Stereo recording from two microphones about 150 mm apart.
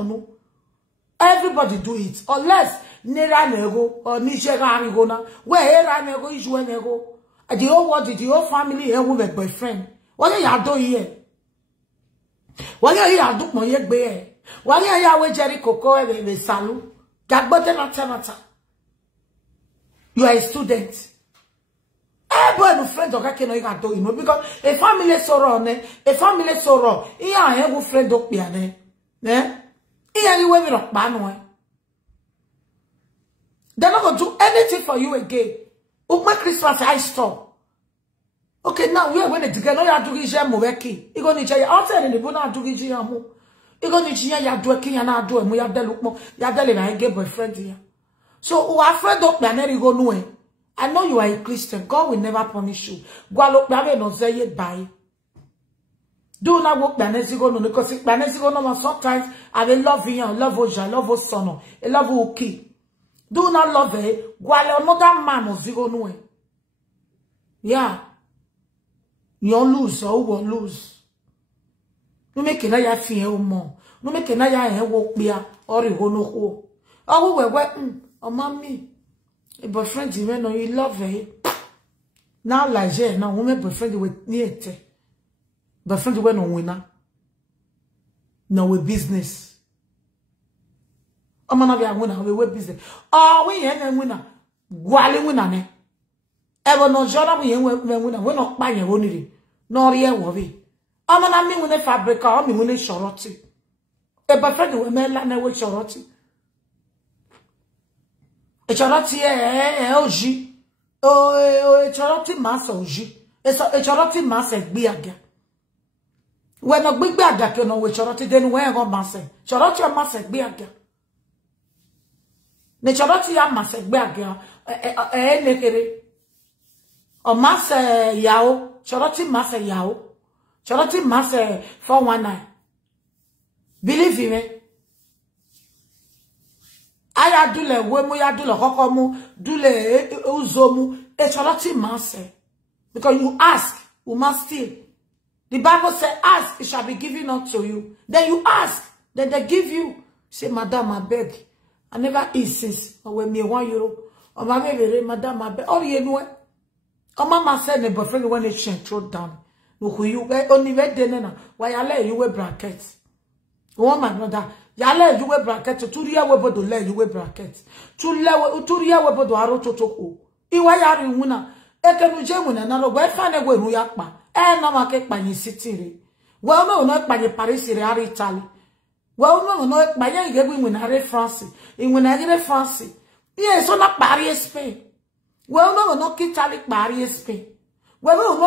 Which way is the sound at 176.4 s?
5° left (ahead or behind).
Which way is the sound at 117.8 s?
10° left (ahead or behind).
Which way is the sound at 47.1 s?
10° left (ahead or behind).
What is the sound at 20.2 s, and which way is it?
Speech, 10° left (ahead or behind).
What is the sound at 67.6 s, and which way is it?
Speech, 5° left (ahead or behind).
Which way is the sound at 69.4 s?
5° left (ahead or behind).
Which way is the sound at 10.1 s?
Centre (ahead or behind).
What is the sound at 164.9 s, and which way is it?
A woman's voice, 10° left (ahead or behind).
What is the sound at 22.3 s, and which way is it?
Speech, centre (ahead or behind).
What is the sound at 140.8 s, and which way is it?
Music, 15° left (ahead or behind).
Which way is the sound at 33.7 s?
Centre (ahead or behind).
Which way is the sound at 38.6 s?
Centre (ahead or behind).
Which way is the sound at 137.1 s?
5° left (ahead or behind).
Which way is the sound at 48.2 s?
10° left (ahead or behind).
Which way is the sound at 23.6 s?
5° left (ahead or behind).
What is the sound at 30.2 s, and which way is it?
A woman's voice, 10° left (ahead or behind).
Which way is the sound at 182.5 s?
10° left (ahead or behind).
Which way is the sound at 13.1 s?
10° left (ahead or behind).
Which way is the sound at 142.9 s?
10° left (ahead or behind).